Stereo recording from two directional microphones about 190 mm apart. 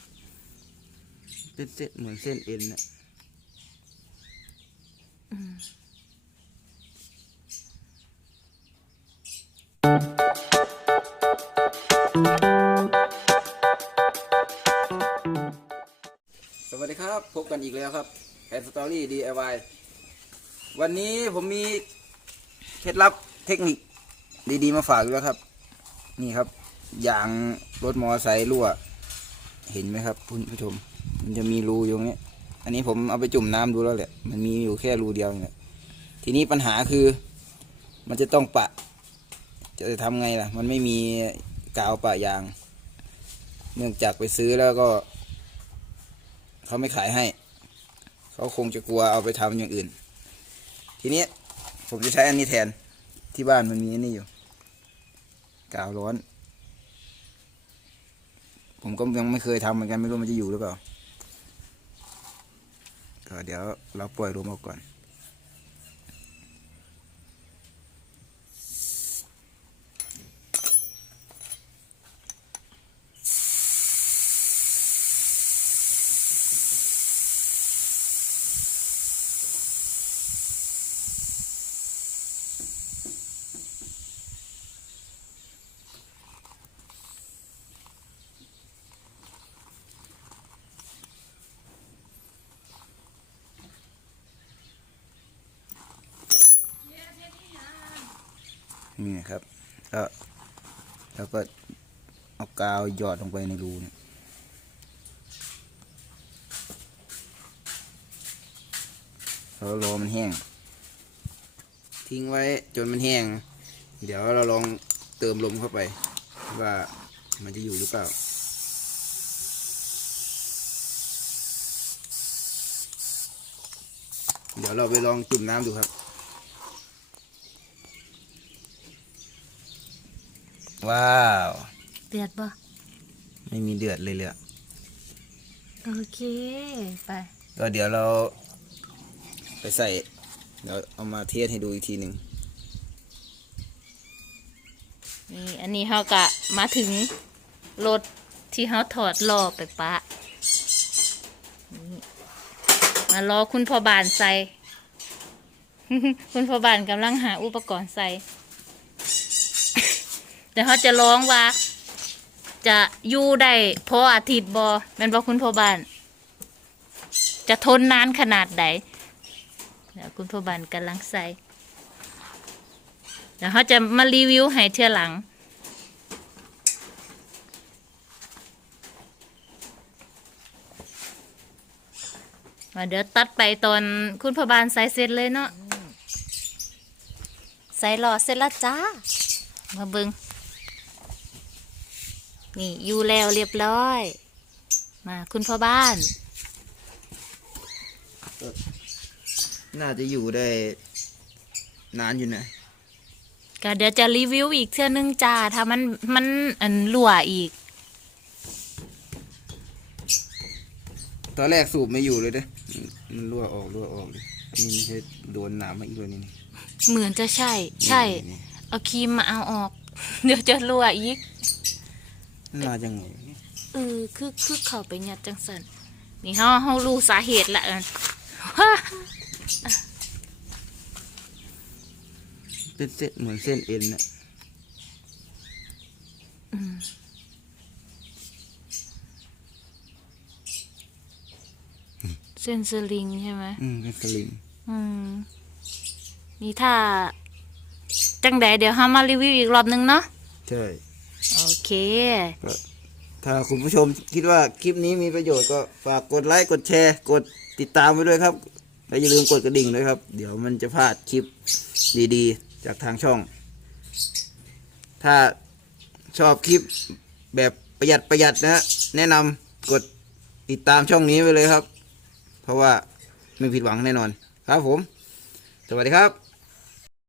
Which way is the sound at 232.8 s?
45° left (ahead or behind).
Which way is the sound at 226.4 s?
5° right (ahead or behind).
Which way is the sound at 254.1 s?
55° left (ahead or behind).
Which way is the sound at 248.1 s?
5° right (ahead or behind).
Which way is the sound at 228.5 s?
10° right (ahead or behind).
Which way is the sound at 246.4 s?
10° right (ahead or behind).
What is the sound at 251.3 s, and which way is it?
Speech, 10° right (ahead or behind).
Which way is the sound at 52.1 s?
5° right (ahead or behind).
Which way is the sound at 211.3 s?
50° left (ahead or behind).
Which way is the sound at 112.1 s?
50° left (ahead or behind).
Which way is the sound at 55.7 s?
20° right (ahead or behind).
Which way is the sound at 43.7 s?
30° right (ahead or behind).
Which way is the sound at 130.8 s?
15° right (ahead or behind).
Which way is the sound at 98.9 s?
10° right (ahead or behind).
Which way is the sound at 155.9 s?
Centre (ahead or behind).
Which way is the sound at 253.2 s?
55° left (ahead or behind).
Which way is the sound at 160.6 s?
Centre (ahead or behind).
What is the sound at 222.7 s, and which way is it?
Speech, 40° left (ahead or behind).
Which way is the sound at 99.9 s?
5° right (ahead or behind).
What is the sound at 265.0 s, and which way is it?
Speech, 60° left (ahead or behind).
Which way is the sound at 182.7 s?
Centre (ahead or behind).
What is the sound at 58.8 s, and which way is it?
A man's voice, 25° right (ahead or behind).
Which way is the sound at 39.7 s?
30° right (ahead or behind).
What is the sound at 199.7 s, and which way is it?
Speech, 50° left (ahead or behind).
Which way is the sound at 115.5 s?
55° left (ahead or behind).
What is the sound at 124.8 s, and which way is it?
Speech, 50° left (ahead or behind).